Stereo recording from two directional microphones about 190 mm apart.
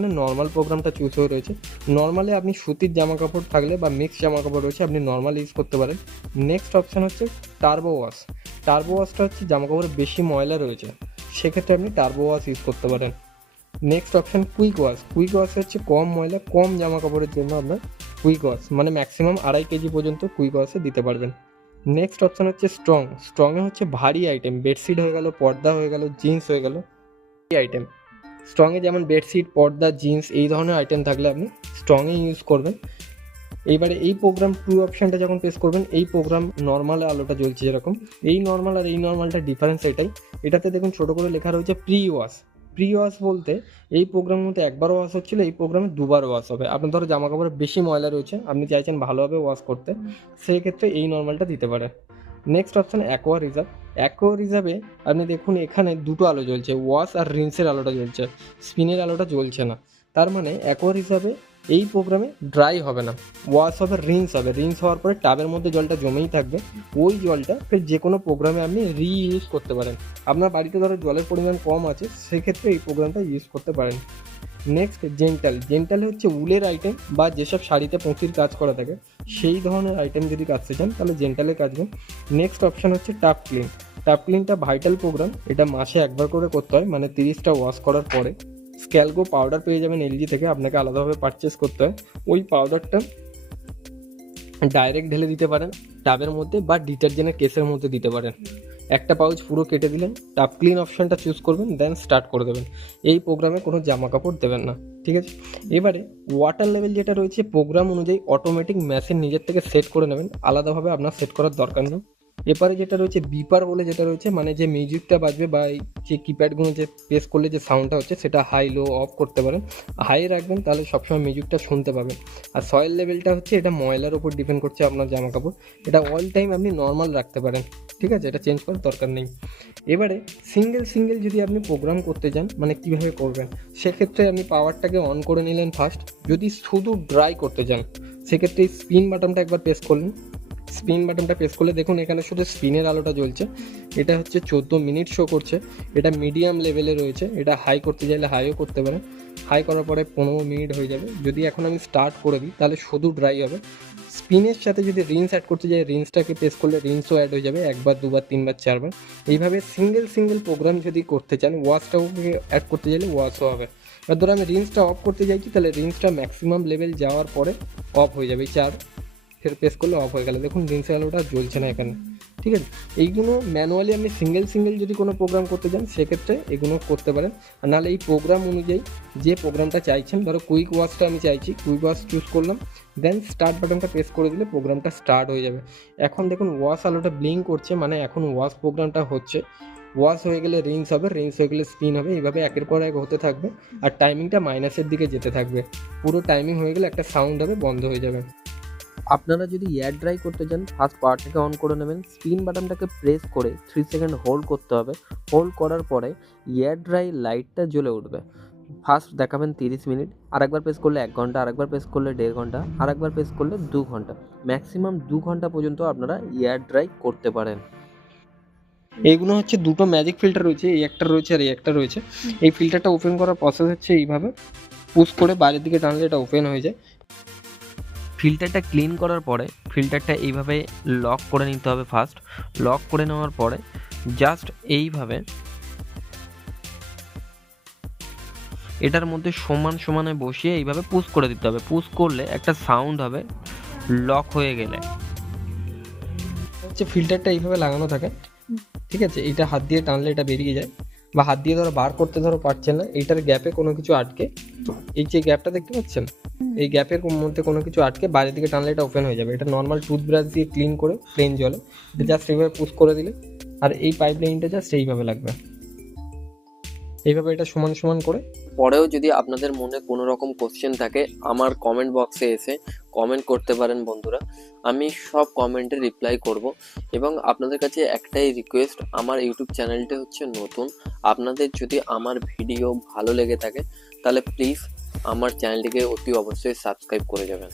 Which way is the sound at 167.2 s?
45° right (ahead or behind).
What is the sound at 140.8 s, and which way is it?
Speech, 55° right (ahead or behind).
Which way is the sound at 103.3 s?
50° right (ahead or behind).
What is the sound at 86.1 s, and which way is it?
Speech, 25° right (ahead or behind).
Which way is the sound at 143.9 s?
55° right (ahead or behind).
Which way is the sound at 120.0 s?
50° right (ahead or behind).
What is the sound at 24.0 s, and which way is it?
Speech, 40° right (ahead or behind).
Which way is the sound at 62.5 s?
25° right (ahead or behind).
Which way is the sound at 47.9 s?
30° right (ahead or behind).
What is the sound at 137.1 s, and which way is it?
Speech, 40° right (ahead or behind).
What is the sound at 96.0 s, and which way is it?
Speech, 35° right (ahead or behind).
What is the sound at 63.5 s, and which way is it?
Speech, 40° right (ahead or behind).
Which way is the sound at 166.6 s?
60° right (ahead or behind).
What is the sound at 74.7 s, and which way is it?
Speech, 45° right (ahead or behind).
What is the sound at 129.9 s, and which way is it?
Speech, 50° right (ahead or behind).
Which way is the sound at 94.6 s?
40° right (ahead or behind).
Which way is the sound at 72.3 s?
40° right (ahead or behind).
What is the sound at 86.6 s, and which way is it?
Speech, 45° right (ahead or behind).